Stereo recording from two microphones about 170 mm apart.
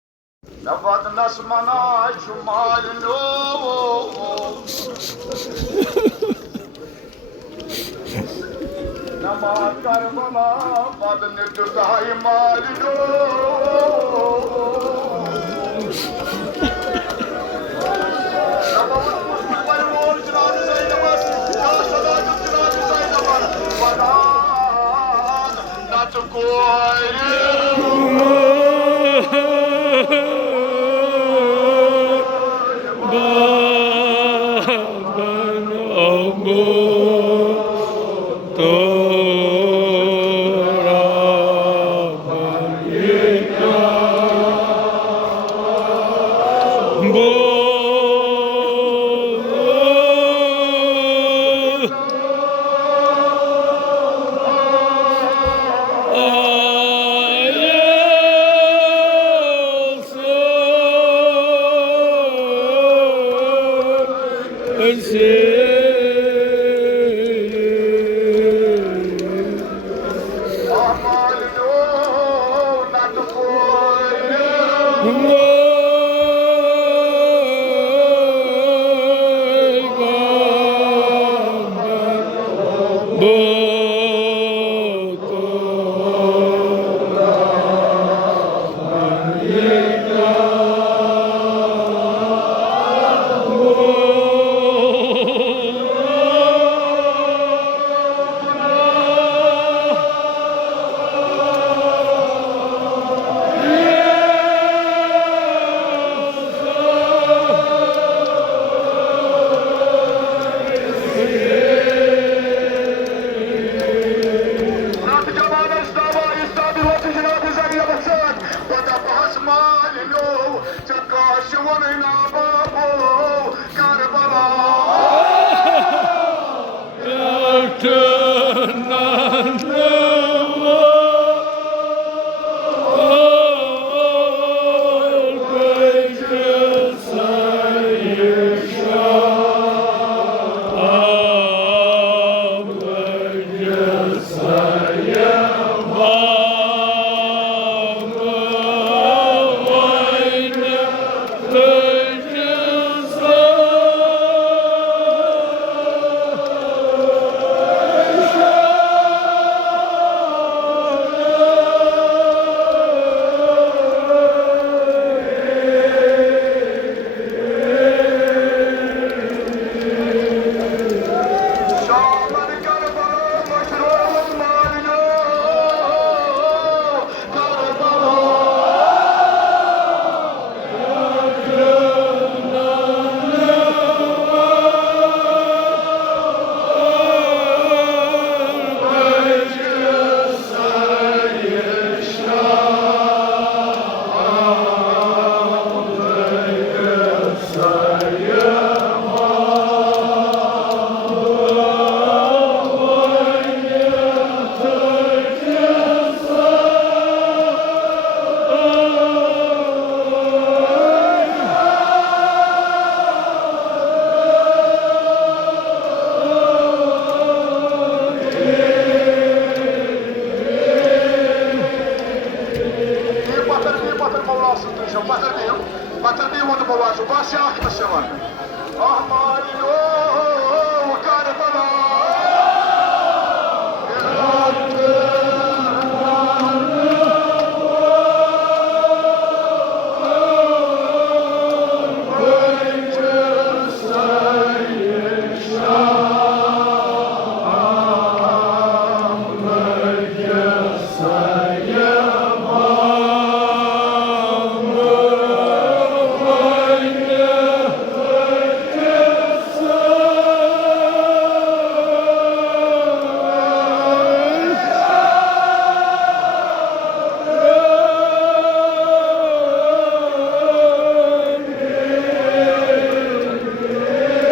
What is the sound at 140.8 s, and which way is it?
Mantra, 60° right (ahead or behind).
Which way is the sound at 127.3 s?
40° right (ahead or behind).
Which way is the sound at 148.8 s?
50° right (ahead or behind).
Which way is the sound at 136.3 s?
55° right (ahead or behind).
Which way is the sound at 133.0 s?
45° right (ahead or behind).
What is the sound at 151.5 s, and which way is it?
Chant, 55° right (ahead or behind).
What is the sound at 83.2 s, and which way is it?
Music, 50° right (ahead or behind).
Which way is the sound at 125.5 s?
65° right (ahead or behind).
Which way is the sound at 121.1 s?
50° right (ahead or behind).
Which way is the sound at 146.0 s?
50° right (ahead or behind).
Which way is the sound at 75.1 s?
55° right (ahead or behind).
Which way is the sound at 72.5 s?
45° right (ahead or behind).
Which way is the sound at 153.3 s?
65° right (ahead or behind).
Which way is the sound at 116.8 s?
70° right (ahead or behind).